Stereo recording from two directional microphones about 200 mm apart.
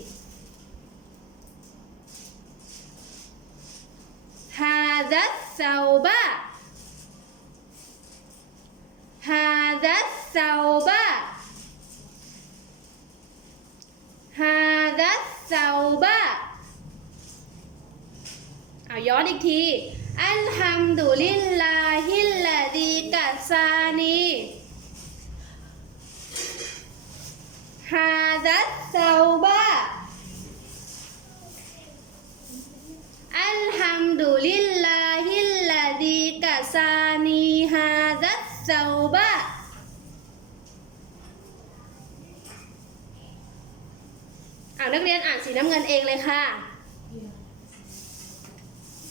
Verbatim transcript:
هذا الثوب هذا الثوب هذا الثوب เอาย้อนอีกทีอัลฮัมดุลิลลาฮิลลาดีกัสซานีฮาซัสเซาบะอัลฮัมดุลิลลาฮิลลาดีกัสซานีฮาซัสเซาบะอ่านักเรียนอ่านสีน้ำเงินเองเลยค่ะ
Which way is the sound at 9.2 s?
50° right (ahead or behind).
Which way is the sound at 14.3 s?
50° right (ahead or behind).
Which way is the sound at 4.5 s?
55° right (ahead or behind).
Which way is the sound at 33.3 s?
50° right (ahead or behind).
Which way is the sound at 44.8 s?
45° right (ahead or behind).